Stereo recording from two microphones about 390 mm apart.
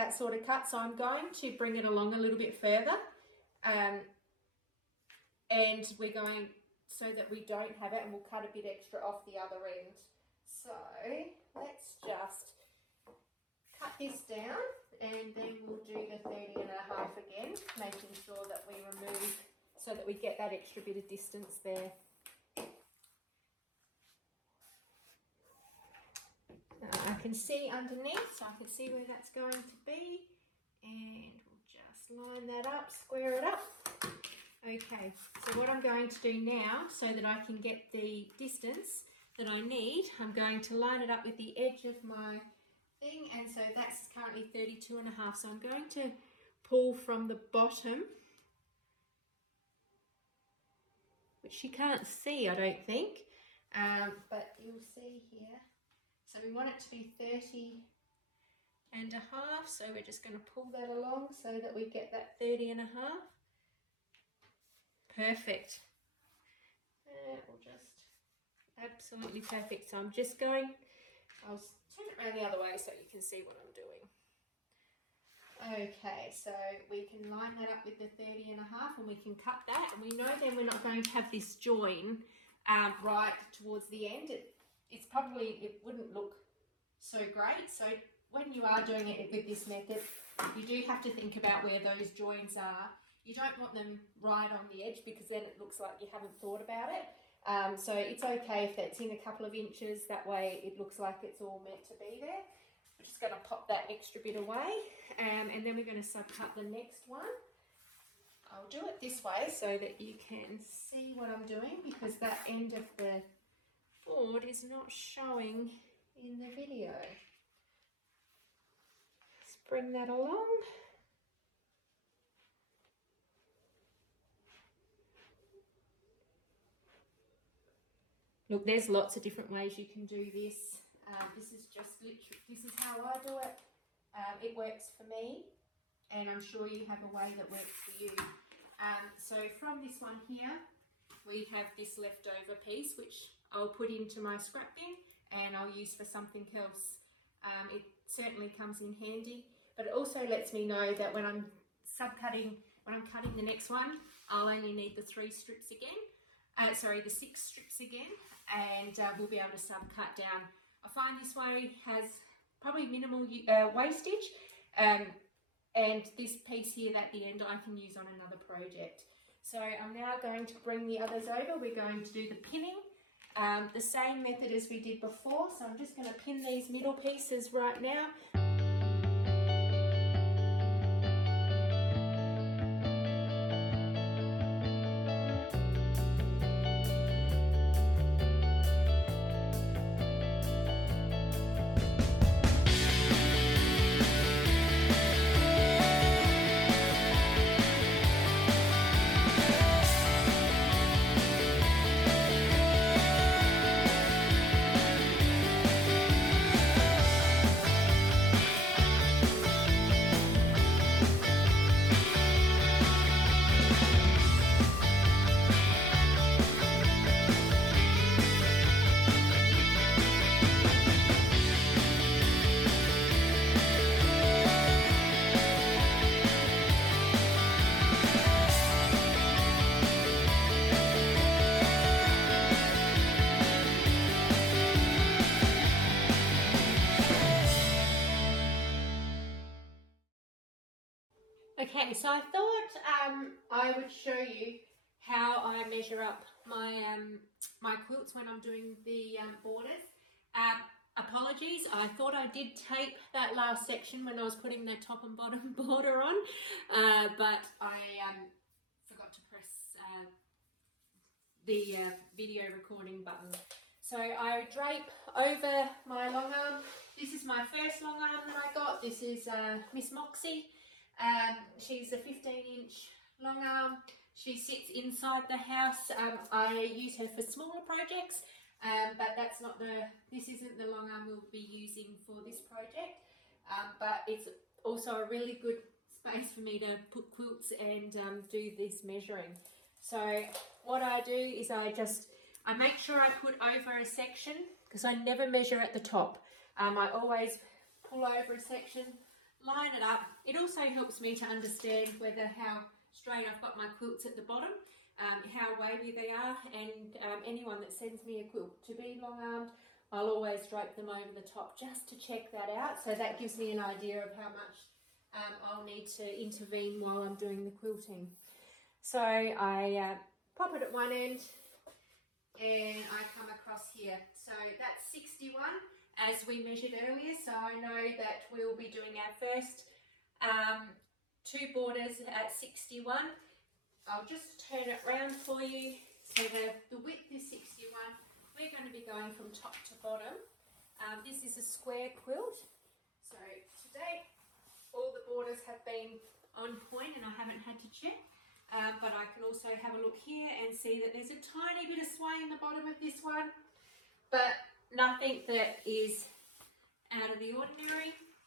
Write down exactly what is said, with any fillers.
that sort of cut. So I'm going to bring it along a little bit further, um, and we're going so that we don't have it, and we'll cut a bit extra off the other end. So let's just cut this down, and then we'll do the thirty and a half again, making sure that we remove, so that we get that extra bit of distance there. Uh, I can see underneath, so I can see where that's going to be, and we'll just line that up, square it up. Okay, so what I'm going to do now, so that I can get the distance that I need, I'm going to line it up with the edge of my thing, and so that's currently thirty-two and a half. So I'm going to pull from the bottom, which you can't see, I don't think, um, but you'll see here. So we want it to be thirty and a half, so we're just going to pull that along so that we get that thirty and a half. Perfect. Uh, we'll just, absolutely perfect. So I'm just going, I'll turn it around the other way so you can see what I'm doing. Okay, so we can line that up with the thirty and a half, and we can cut that, and we know then we're not going to have this join um, right towards the end. It, it's probably, it wouldn't look so great. So when you are doing it with this method, you do have to think about where those joins are. You don't want them right on the edge, because then it looks like you haven't thought about it. Um, so it's okay if that's in a couple of inches, that way it looks like it's all meant to be there. We're just going to pop that extra bit away, um, and then we're going to subcut the next one. I'll do it this way so that you can see what I'm doing, because that end of the board is not showing in the video. Let's bring that along. Look, there's lots of different ways you can do this. Um, this is just literally, this is how I do it. Um, it works for me, and I'm sure you have a way that works for you. Um, so from this one here, we have this leftover piece, which I'll put into my scrap bin, and I'll use for something else. Um, it certainly comes in handy, but it also lets me know that when I'm subcutting, when I'm cutting the next one, I'll only need the three strips again. Uh, sorry, the six strips again, and uh, we'll be able to subcut down. I find this way has probably minimal uh, wastage, um, and this piece here at the end I can use on another project. So I'm now going to bring the others over. We're going to do the pinning, um, the same method as we did before. So I'm just going to pin these middle pieces right now. Okay, so I thought um, I would show you how I measure up my um, my quilts when I'm doing the um, borders. Uh, apologies, I thought I did tape that last section when I was putting the top and bottom border on, uh, but I um, forgot to press uh, the uh, video recording button. So I drape over my long arm. This is my first long arm that I got. This is uh, Miss Moxie. Um, she's a fifteen inch long arm. She sits inside the house. Um, I use her for smaller projects, um, but that's not the, this isn't the long arm we'll be using for this project. Um, but it's also a really good space for me to put quilts and um, do this measuring. So what I do is I just, I make sure I put over a section, because I never measure at the top. Um, I always pull over a section, line it up. It also helps me to understand whether how straight I've got my quilts at the bottom, um, how wavy they are, and um, anyone that sends me a quilt to be long armed, I'll always drape them over the top just to check that out. So that gives me an idea of how much um, I'll need to intervene while I'm doing the quilting. So I uh, pop it at one end and I come across here. So that's sixty-one. As we measured earlier, so I know that we'll be doing our first um, two borders at sixty-one. I'll just turn it round for you. So the, the width is sixty-one. We're going to be going from top to bottom. Um, this is a square quilt. So today all the borders have been on point and I haven't had to check. Um, but I can also have a look here and see that there's a tiny bit of sway in the bottom of this one. But nothing that is out of the ordinary.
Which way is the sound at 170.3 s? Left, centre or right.
Centre.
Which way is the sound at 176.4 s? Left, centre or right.
Centre.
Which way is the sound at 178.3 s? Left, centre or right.
Centre.